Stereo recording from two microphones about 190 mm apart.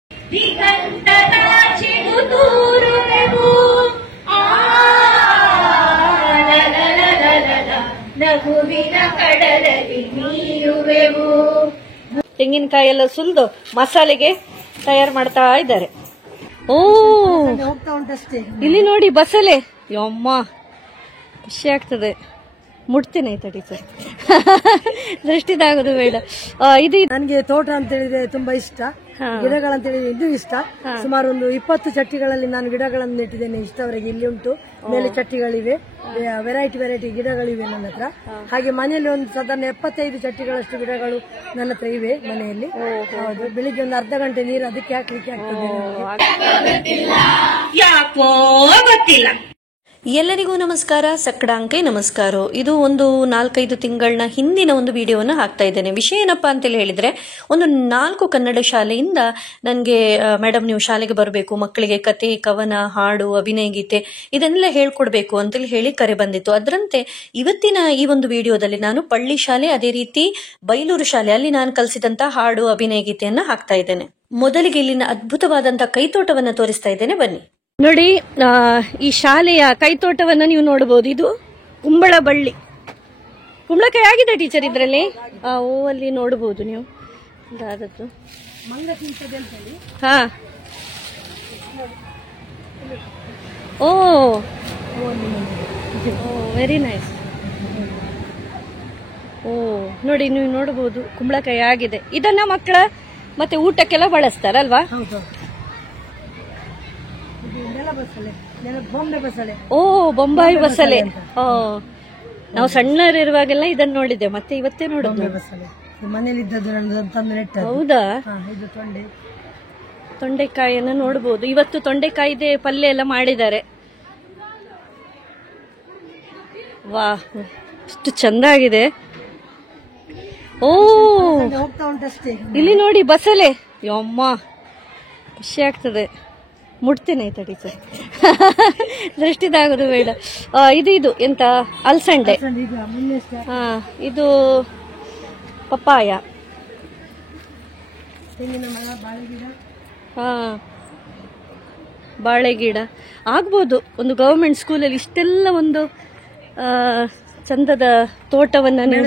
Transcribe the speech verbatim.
दिगंतराचे दूर ನಗುವಿನ ಕಡಲಲ್ಲಿ ನೀಯುವೆವು. ತೆಂಗಿನಕಾಯಿ ಎಲ್ಲ ಸುಲಿದು ಮಸಾಲೆಗೆ ತಯಾರು ಮಾಡ್ತಾ ಇದ್ದಾರೆ. ಓ ಇಲ್ಲಿ ನೋಡಿ ಬಸಳೆ, ಅಮ್ಮ ಖುಷಿ ಆಗ್ತದೆ. ಮುಟ್ತೇನೆ ತಡಿ ಸರ್, ದೃಷ್ಟಿದಾಗೋದು ಬೇಡ. ಇದು ನನಗೆ ತೋಟ ಅಂತ ಹೇಳಿದ್ರೆ ತುಂಬಾ ಇಷ್ಟ, ಗಿಡಗಳಂತ ಹೇಳಿದ್ರೆ ಇದು ಇಷ್ಟ. ಸುಮಾರು ಒಂದು ಇಪ್ಪತ್ತು ಚಟ್ಟಿಗಳಲ್ಲಿ ನಾನು ಗಿಡಗಳನ್ನು ನೆಟ್ಟಿದ್ದೇನೆ ಇಷ್ಟವರೆಗೆ. ಇಲ್ಲಿ ಉಂಟು ಮೇಲೆ ಚಟ್ಟಿಗಳಿವೆ, ವೆರೈಟಿ ವೆರೈಟಿ ಗಿಡಗಳಿವೆ ನನ್ನ ಹತ್ರ. ಹಾಗೆ ಮನೆಯಲ್ಲಿ ಒಂದು ಸಾಧಾರಣ ಎಪ್ಪತ್ತೈದು ಚಟ್ಟಿಗಳಷ್ಟು ಗಿಡಗಳು ನನ್ನ ಹತ್ರ ಇವೆ ಮನೆಯಲ್ಲಿ. ಹೌದು, ಬೆಳಿಗ್ಗೆ ಒಂದು ಅರ್ಧ ಗಂಟೆ ನೀರು ಅದಕ್ಕೆ ಹಾಕ್ಲಿಕ್ಕೆ ಆಗ್ತದೆ. ಎಲ್ಲರಿಗೂ ನಮಸ್ಕಾರ, ಸಕ್ಕಡಾಂಕೆ ನಮಸ್ಕಾರ. ಇದು ಒಂದು ನಾಲ್ಕೈದು ತಿಂಗಳನ್ನ ಹಿಂದಿನ ಒಂದು ವಿಡಿಯೋನ ಹಾಕ್ತಾ ಇದ್ದೇನೆ. ವಿಷಯ ಏನಪ್ಪಾ ಅಂತೇಳಿ ಹೇಳಿದ್ರೆ, ಒಂದು ನಾಲ್ಕು ಕನ್ನಡ ಶಾಲೆಯಿಂದ ನನಗೆ ಮೇಡಮ್ ನೀವು ಶಾಲೆಗೆ ಬರಬೇಕು, ಮಕ್ಕಳಿಗೆ ಕತೆ, ಕವನ, ಹಾಡು, ಅಭಿನಯ ಗೀತೆ ಇದನ್ನೆಲ್ಲ ಹೇಳ್ಕೊಡ್ಬೇಕು ಅಂತೇಳಿ ಹೇಳಿ ಕರೆ ಬಂದಿತ್ತು. ಅದರಂತೆ ಇವತ್ತಿನ ಈ ಒಂದು ವಿಡಿಯೋದಲ್ಲಿ ನಾನು ಪಳ್ಳಿ ಶಾಲೆ, ಅದೇ ರೀತಿ ಬೈಲೂರು ಶಾಲೆ ಅಲ್ಲಿ ನಾನು ಕಲಿಸಿದಂತ ಹಾಡು, ಅಭಿನಯ ಗೀತೆಯನ್ನ ಹಾಕ್ತಾ ಇದ್ದೇನೆ. ಮೊದಲಿಗೆ ಇಲ್ಲಿನ ಅದ್ಭುತವಾದಂತಹ ಕೈತೋಟವನ್ನ ತೋರಿಸ್ತಾ ಇದ್ದೇನೆ, ಬನ್ನಿ ನೋಡಿ. ಈ ಶಾಲೆಯ ಕೈತೋಟವನ್ನ ನೀವು ನೋಡಬಹುದು. ಇದು ಕುಂಬಳ ಬಳ್ಳಿ, ಕುಂಬಳಕಾಯಿ ಆಗಿದೆ ಟೀಚರ್ ಇದ್ರಲ್ಲಿ. ಓ ಅಲ್ಲಿ ನೋಡಬಹುದು ನೀವು. ಹಾ ಓ ವೆರಿ ನೈಸ್. ಓ ನೋಡಿ ನೀವು ನೋಡಬಹುದು ಕುಂಬಳಕಾಯಿ ಆಗಿದೆ. ಇದನ್ನ ಮಕ್ಕಳ ಮತ್ತೆ ಊಟಕ್ಕೆಲ್ಲ ಬಳಸ್ತಾರಲ್ವಾ? ಓ ಬೊಂಬಾಯಿ ಬಸಳೆ. ಓ ನಾವು ಸಣ್ಣರಿರುವಾಗೆಲ್ಲ ಇದನ್ನ ನೋಡಿದ್ದೆ, ಮತ್ತೆ ಇವತ್ತೇ ನೋಡೋದು. ಹೌದಾ? ತೊಂಡೆಕಾಯಿಯನ್ನ ನೋಡಬಹುದು. ಇವತ್ತು ತೊಂಡೆಕಾಯಿದೆ ಪಲ್ಯ ಎಲ್ಲ ಮಾಡಿದ್ದಾರೆ. ವಾ ಎಷ್ಟು ಚಂದ ಆಗಿದೆ. ಓ ಇಲ್ಲಿ ನೋಡಿ ಬಸಳೆ, ಅಮ್ಮ ಖುಷಿ ಆಗ್ತದೆ. ಮುಟ್ತೇನೆ ತಡಿ ಸರ್, ದೃಷ್ಟಿದಾಗೋದು ಬೇಡ. ಇದು ಇದು ಎಂತ ಅಲ್ಸಂಡೆ. ಹಾ ಇದು ಪಪ್ಪಾಯ. ಹಾ ಬಾಳೆ ಗಿಡ ಆಗ್ಬೋದು. ಒಂದು ಗವರ್ಮೆಂಟ್ ಸ್ಕೂಲಲ್ಲಿ ಇಷ್ಟೆಲ್ಲ ಒಂದು ಚಂದದ ತೋಟವನ್ನ ನೀವು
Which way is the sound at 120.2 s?
Centre (ahead or behind).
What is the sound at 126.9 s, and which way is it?
A woman's voice, centre (ahead or behind).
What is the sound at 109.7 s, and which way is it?
Speech, centre (ahead or behind).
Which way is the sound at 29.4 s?
15° left (ahead or behind).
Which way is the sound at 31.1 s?
10° left (ahead or behind).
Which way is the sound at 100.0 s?
Centre (ahead or behind).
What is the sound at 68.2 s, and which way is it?
Speech, centre (ahead or behind).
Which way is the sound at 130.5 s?
Centre (ahead or behind).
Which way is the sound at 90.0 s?
Centre (ahead or behind).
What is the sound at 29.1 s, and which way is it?
A woman's voice, 10° right (ahead or behind).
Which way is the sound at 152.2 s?
Centre (ahead or behind).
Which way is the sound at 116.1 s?
70° left (ahead or behind).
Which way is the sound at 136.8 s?
Centre (ahead or behind).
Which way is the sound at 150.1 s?
Centre (ahead or behind).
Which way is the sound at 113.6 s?
Centre (ahead or behind).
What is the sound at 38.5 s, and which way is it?
A woman's voice, 10° left (ahead or behind).